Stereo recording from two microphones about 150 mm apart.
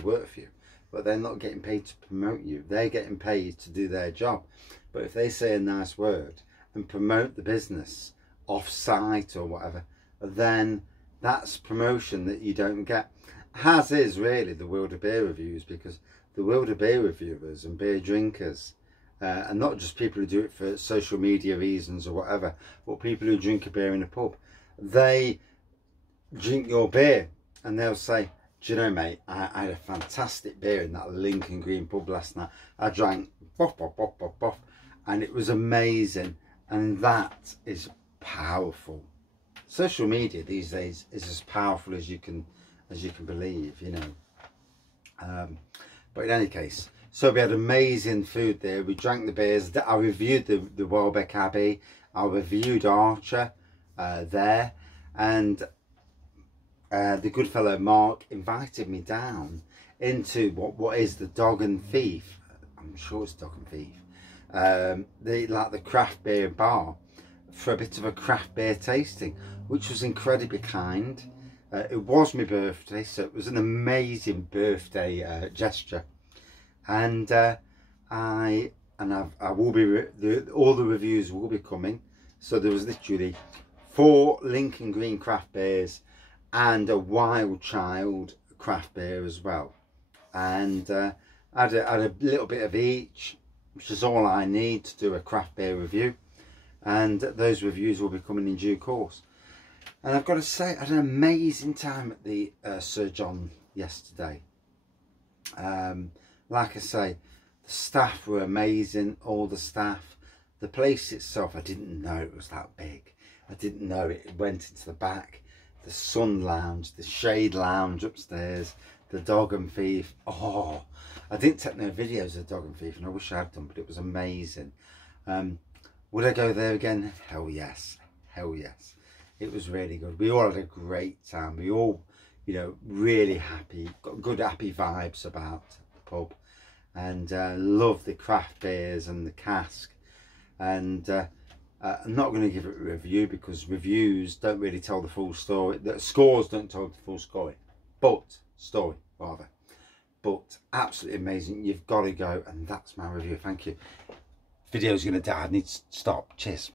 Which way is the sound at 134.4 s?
20° right (ahead or behind).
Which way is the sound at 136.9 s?
15° right (ahead or behind).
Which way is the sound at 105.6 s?
15° right (ahead or behind).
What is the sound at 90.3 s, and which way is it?
Speech, 15° right (ahead or behind).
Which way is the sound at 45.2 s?
15° right (ahead or behind).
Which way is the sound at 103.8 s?
20° right (ahead or behind).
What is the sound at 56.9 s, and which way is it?
Speech, 15° right (ahead or behind).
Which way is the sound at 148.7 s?
20° right (ahead or behind).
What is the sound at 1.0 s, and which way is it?
Speech, 15° right (ahead or behind).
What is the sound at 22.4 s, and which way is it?
Speech, 15° right (ahead or behind).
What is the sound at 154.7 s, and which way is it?
Speech, 5° right (ahead or behind).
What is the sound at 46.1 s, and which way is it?
Speech, 20° right (ahead or behind).